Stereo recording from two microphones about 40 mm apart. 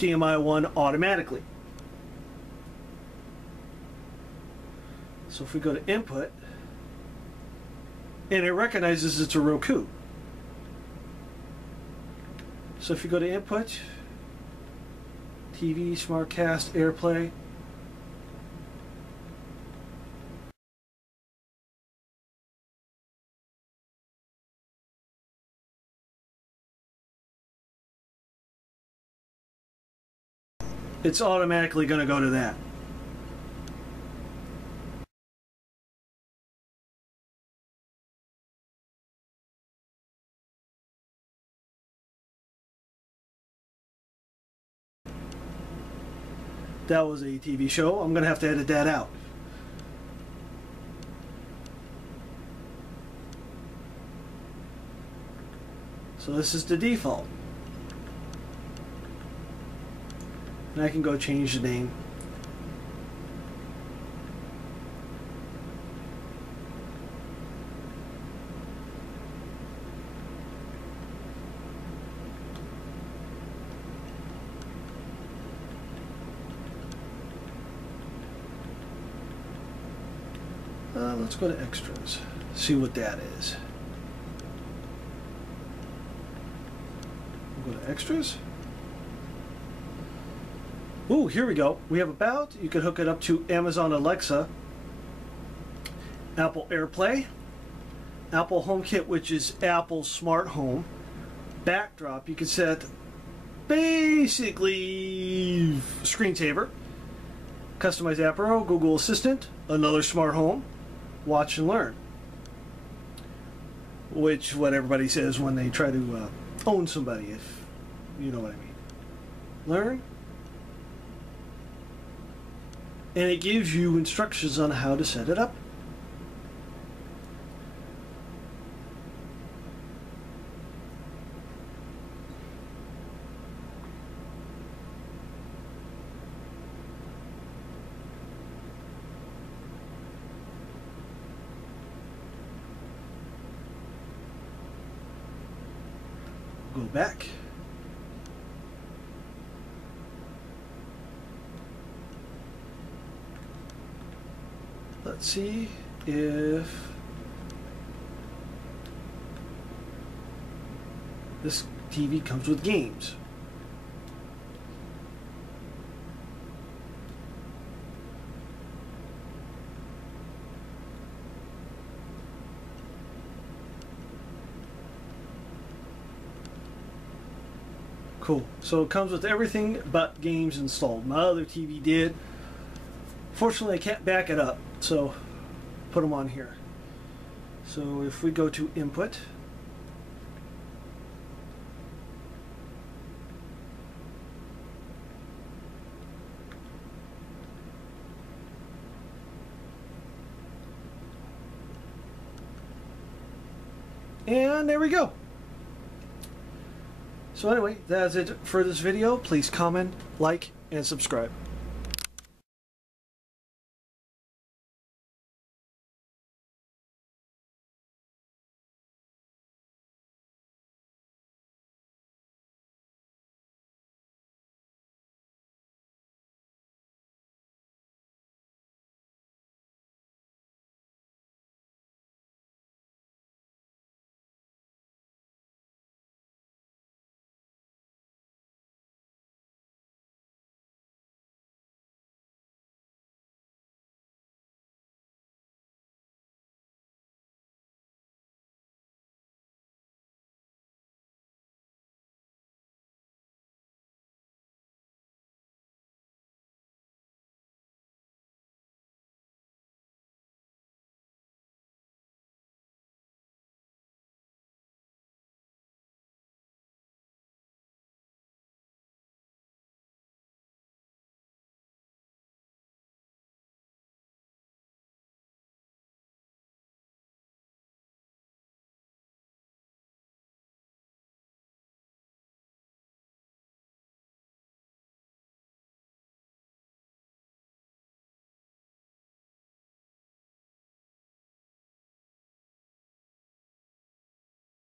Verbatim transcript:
D M I one automatically. So if we go to input, and it recognizes it's a Roku. So if you go to input, T V, SmartCast, AirPlay, it's automatically going to go to that. That was a T V show. I'm going to have to edit that out. So this is the default. And I can go change the name. Uh, let's go to extras, see what that is. We'll go to extras. Ooh, here we go. We have about, you could hook it up to Amazon Alexa, Apple AirPlay, Apple HomeKit, which is Apple Smart Home, backdrop. You can set basically screensaver, customize app row, Google Assistant, another smart home, watch and learn, which what everybody says when they try to uh, own somebody, if you know what I mean. Learn. And it gives you instructions on how to set it up. Go back. Let's see if this T V comes with games. Cool. So it comes with everything but games installed. My other T V did. Fortunately, I can't back it up, so put them on here. So if we go to input, and there we go. So anyway, that's it for this video. Please comment, like, and subscribe.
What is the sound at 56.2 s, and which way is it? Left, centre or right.
Speech, centre.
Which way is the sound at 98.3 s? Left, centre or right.
Centre.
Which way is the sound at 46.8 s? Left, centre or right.
Centre.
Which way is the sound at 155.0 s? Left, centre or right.
Centre.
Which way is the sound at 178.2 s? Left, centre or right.
Centre.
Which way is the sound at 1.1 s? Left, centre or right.
Centre.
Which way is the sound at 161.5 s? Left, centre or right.
Centre.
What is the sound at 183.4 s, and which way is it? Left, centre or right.
Speech, centre.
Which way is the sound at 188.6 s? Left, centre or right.
Centre.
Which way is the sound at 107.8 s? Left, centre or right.
Centre.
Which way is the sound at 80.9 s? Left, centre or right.
Centre.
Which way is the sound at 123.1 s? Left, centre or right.
Centre.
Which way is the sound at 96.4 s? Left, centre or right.
Centre.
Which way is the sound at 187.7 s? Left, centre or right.
Centre.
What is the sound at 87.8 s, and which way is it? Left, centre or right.
Speech, centre.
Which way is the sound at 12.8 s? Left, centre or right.
Centre.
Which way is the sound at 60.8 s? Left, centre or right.
Centre.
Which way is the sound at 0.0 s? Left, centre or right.
Centre.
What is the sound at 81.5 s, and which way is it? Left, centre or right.
Speech, centre.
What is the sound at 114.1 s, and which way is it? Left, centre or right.
Speech, centre.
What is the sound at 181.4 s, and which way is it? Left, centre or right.
Speech, centre.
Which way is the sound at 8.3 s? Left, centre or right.
Centre.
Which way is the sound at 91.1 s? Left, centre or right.
Centre.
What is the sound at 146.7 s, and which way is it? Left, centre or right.
Speech, centre.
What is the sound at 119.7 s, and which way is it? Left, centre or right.
Speech, centre.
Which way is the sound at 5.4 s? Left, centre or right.
Centre.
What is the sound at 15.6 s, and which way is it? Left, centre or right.
Speech, centre.